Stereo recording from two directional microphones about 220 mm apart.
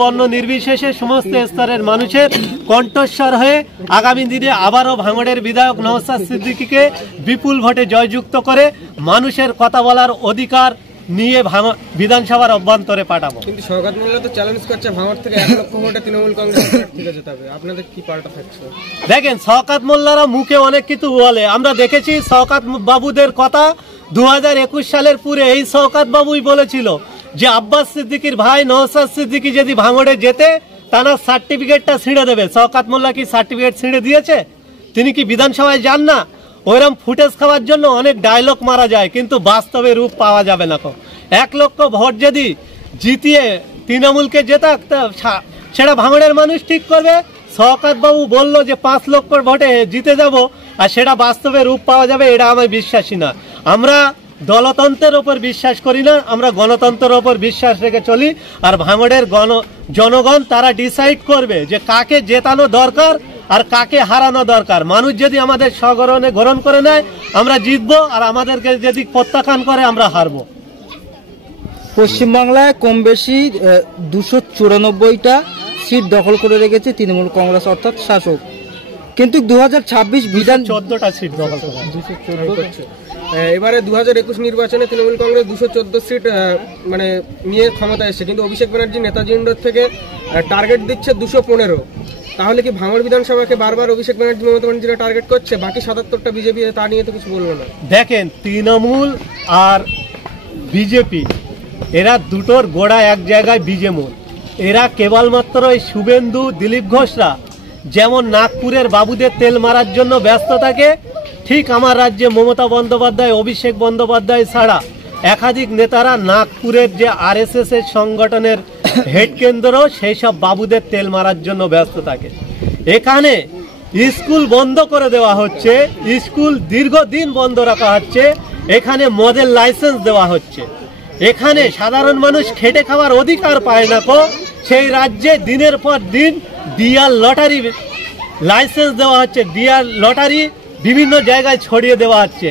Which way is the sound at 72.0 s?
45° right (ahead or behind).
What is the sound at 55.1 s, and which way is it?
A man's voice, 5° right (ahead or behind).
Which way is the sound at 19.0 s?
Centre (ahead or behind).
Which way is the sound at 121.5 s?
5° right (ahead or behind).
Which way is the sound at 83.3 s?
45° right (ahead or behind).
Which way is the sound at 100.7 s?
5° right (ahead or behind).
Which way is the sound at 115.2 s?
Centre (ahead or behind).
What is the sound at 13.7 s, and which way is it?
A man's voice, 40° right (ahead or behind).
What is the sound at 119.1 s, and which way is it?
A man's voice, centre (ahead or behind).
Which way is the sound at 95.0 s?
45° right (ahead or behind).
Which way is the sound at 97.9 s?
5° right (ahead or behind).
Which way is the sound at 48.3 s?
5° right (ahead or behind).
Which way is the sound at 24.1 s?
Centre (ahead or behind).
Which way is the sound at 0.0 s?
5° left (ahead or behind).